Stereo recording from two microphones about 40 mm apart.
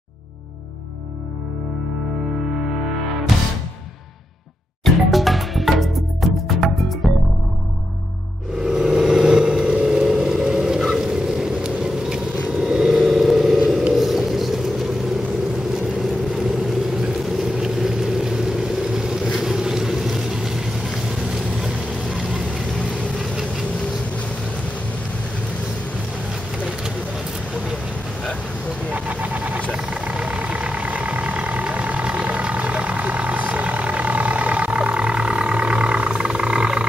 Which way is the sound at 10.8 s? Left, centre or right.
Centre.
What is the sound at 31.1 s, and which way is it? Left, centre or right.
Vehicle, right.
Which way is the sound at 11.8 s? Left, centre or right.
Centre.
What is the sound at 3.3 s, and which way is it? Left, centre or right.
Music, centre.